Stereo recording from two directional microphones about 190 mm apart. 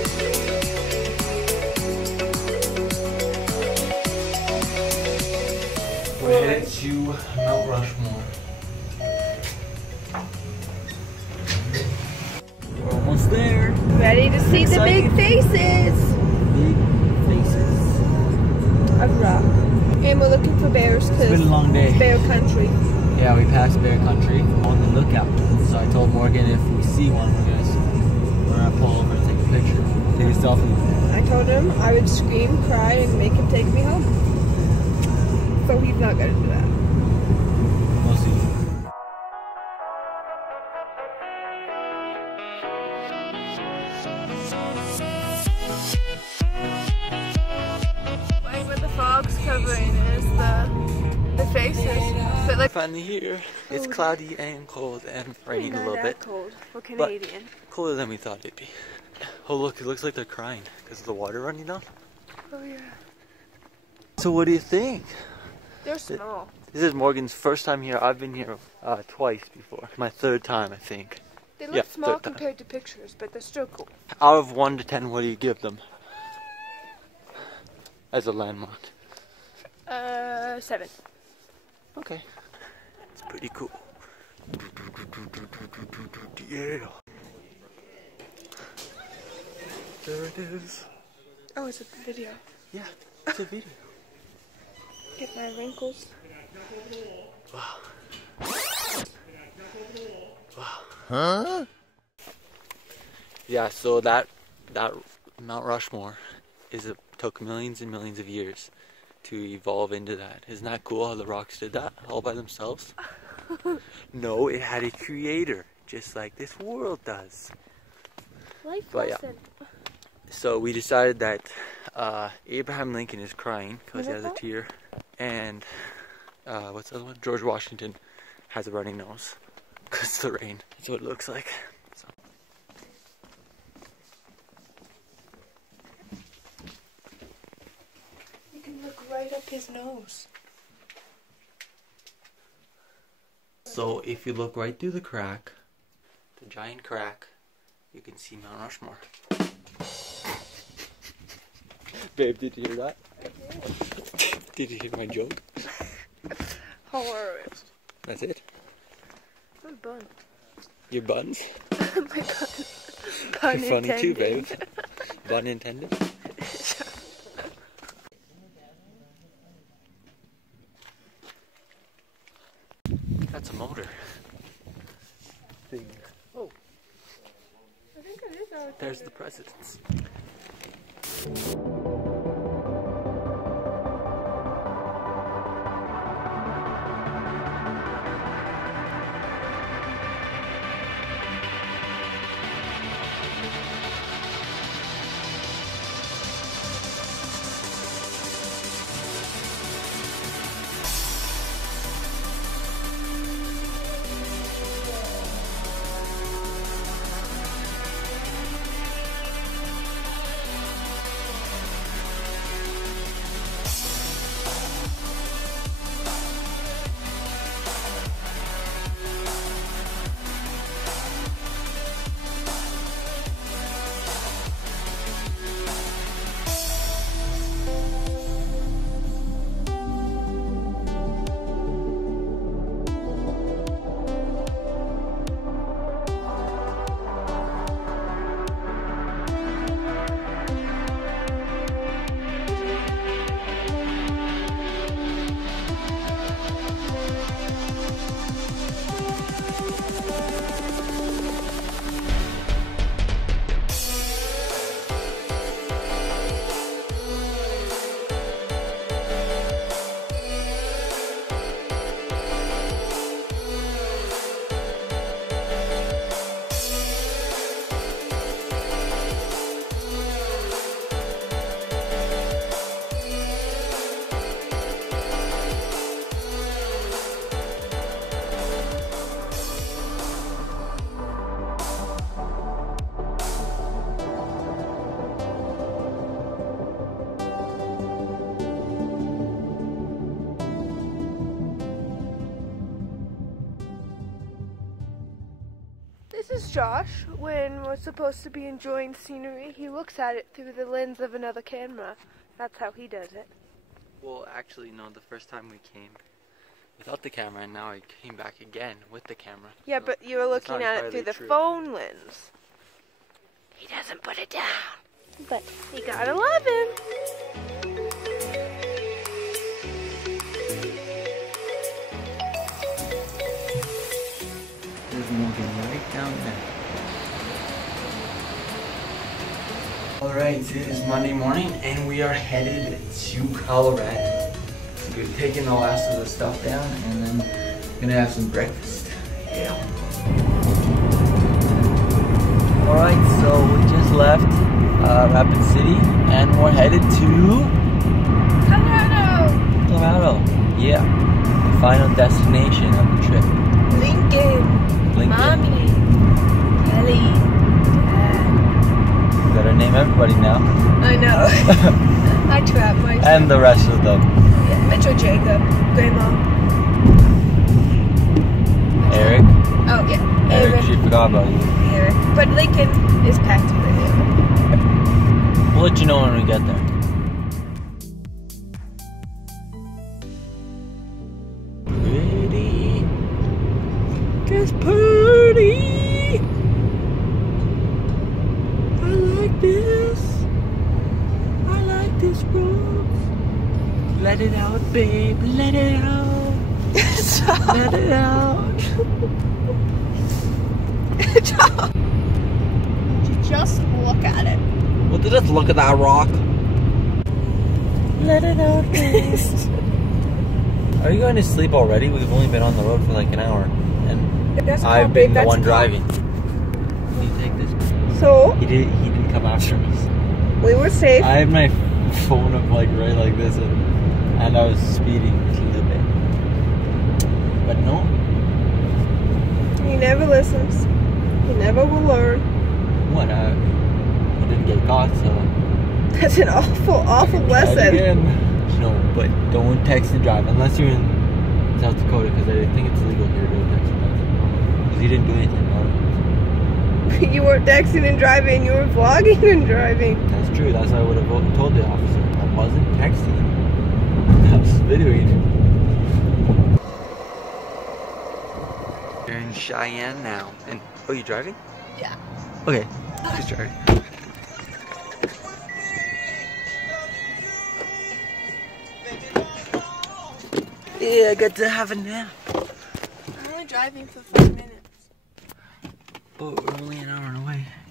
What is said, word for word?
We're headed to Mount Rushmore. We're almost there. Ready to see the big faces. Big faces of rock. And we're looking for bears because it's been a long day. It's bear country. Yeah, we passed bear country on the lookout. So I told Morgan if we see one, we're gonna, we're gonna pull over and take a picture, take a selfie. I told him I would scream, cry, and make him take me home. So he's not gonna do that. We'll see. Like what the fog's covering is the the faces. But like finally here. It's cloudy and cold and raining a little bit. Cold. We're Canadian. But colder than we thought it'd be. Oh look, it looks like they're crying because of the water running down. Oh yeah. So what do you think? They're small. This is Morgan's first time here. I've been here uh, twice before. My third time, I think. They look yeah, small compared to pictures, but they're still cool. Out of one to ten, what do you give them as a landmark? Uh, seven. Okay. It's pretty cool. Yeah. There it is. Oh, it's a video. Yeah, it's a video. Get my wrinkles. Wow. Wow. Huh? Yeah, so that that Mount Rushmore is it took millions and millions of years to evolve into that. Isn't that cool how the rocks did that all by themselves? No, it had a creator, just like this world does. Life but lesson. Yeah. So we decided that uh, Abraham Lincoln is crying because he has a tear. And, uh, what's the other one? George Washington has a runny nose. Because it's the rain. That's what it looks like. So. You can look right up his nose. So, if you look right through the crack, the giant crack, you can see Mount Rushmore. Babe, did you hear that? I did. Did you hear my joke? Hilarious. That's it? My bun. Your buns? My bun. Bun You're funny intended. Too, babe. Bun intended? That's a motor. Thing. Oh. I think it is our There's the presidents. This is Josh. When we're supposed to be enjoying scenery, he looks at it through the lens of another camera. That's how he does it. Well, actually, no, the first time we came without the camera, and now I came back again with the camera. Yeah, so but you were looking at it through the true. phone lens. He doesn't put it down. But you gotta love him. There's Morgan right down there. Alright, it is Monday morning and we are headed to Colorado. So we're taking the last of the stuff down and then we're gonna have some breakfast. Yeah. Alright, so we just left uh, Rapid City and we're headed to Colorado. Colorado, yeah. The final destination of the trip. Lincoln. Lincoln. Mommy, Kelly, Dad. You better name everybody now. I know. I trapped myself. And the rest of them. Yeah, Mitchell, Jacob, Grandma. Eric. Oh yeah, Eric. Eric, she forgot about you. Eric, but Lincoln is packed for you. We'll let you know when we get there. This party, I like this, I like this rose. Let it out, babe, let it out. Let it out. Just look at it. Well, just look at that rock. Let it out, babe. Are you going to sleep already? We've only been on the road for like an hour. And that's I've been the one driving. Can you take this? So he did. He didn't come after us. We were safe. I had my phone up like right like this, and, and I was speeding a little bit. But no. He never listens. He never will learn. What? I, I didn't get caught, so. That's an awful, awful lesson. No, but don't text and drive unless you're in South Dakota, because I think it's illegal here to text and drive. Because you didn't do anything about it. You weren't texting and driving, you were vlogging and driving. That's true, that's what I would have told the officer. I wasn't texting, I was videoing. You're in Cheyenne now. And oh, you driving? Yeah. Okay, she's driving. Yeah, I got to have a nap. I'm only driving for five minutes. But we're only an hour away.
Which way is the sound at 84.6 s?
10° left (ahead or behind).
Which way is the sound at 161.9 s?
15° right (ahead or behind).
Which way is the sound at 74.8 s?
15° right (ahead or behind).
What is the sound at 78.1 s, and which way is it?
Speech, 25° right (ahead or behind).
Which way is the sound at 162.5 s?
Centre (ahead or behind).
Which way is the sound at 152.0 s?
35° right (ahead or behind).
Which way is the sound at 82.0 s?
20° right (ahead or behind).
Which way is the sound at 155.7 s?
10° left (ahead or behind).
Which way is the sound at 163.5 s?
55° left (ahead or behind).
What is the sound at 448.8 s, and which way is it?
Speech, 15° right (ahead or behind).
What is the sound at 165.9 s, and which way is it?
Music, centre (ahead or behind).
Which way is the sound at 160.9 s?
50° left (ahead or behind).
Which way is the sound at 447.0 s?
15° right (ahead or behind).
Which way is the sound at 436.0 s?
15° right (ahead or behind).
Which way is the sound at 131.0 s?
10° left (ahead or behind).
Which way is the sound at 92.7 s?
15° right (ahead or behind).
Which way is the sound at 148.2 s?
Centre (ahead or behind).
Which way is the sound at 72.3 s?
5° left (ahead or behind).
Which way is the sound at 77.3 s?
25° right (ahead or behind).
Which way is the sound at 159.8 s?
5° right (ahead or behind).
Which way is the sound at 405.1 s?
Centre (ahead or behind).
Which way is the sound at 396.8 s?
5° right (ahead or behind).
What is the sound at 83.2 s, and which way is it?
Speech, 10° left (ahead or behind).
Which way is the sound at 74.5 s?
Centre (ahead or behind).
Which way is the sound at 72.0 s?
10° right (ahead or behind).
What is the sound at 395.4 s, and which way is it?
Music, 35° right (ahead or behind).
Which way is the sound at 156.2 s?
Centre (ahead or behind).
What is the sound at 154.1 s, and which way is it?
Speech, 35° left (ahead or behind).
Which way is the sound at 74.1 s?
15° left (ahead or behind).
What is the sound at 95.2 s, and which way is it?
Speech, 50° left (ahead or behind).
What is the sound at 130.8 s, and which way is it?
Speech, 45° left (ahead or behind).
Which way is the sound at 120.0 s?
25° left (ahead or behind).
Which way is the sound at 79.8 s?
5° left (ahead or behind).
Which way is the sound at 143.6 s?
Centre (ahead or behind).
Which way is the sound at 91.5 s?
20° left (ahead or behind).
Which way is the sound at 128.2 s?
10° left (ahead or behind).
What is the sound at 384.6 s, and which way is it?
Vehicle, 5° left (ahead or behind).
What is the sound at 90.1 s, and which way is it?
Speech, 15° right (ahead or behind).